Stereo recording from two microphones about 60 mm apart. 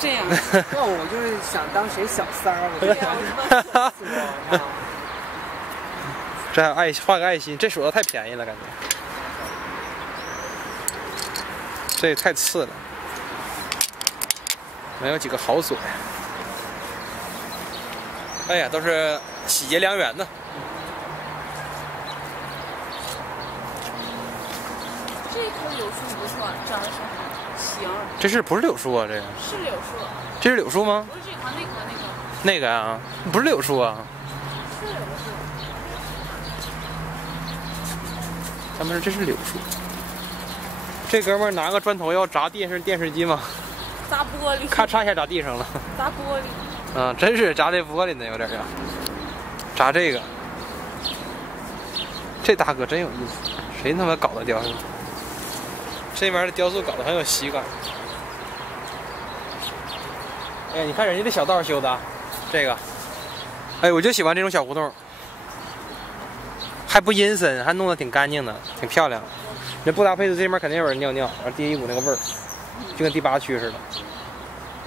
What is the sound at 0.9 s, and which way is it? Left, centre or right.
Speech, right.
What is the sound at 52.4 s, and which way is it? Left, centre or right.
Speech, centre.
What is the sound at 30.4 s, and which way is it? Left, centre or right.
Speech, centre.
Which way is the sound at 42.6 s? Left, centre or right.
Centre.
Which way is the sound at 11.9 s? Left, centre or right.
Centre.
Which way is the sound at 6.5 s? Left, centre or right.
Centre.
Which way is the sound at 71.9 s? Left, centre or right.
Left.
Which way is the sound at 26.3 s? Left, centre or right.
Left.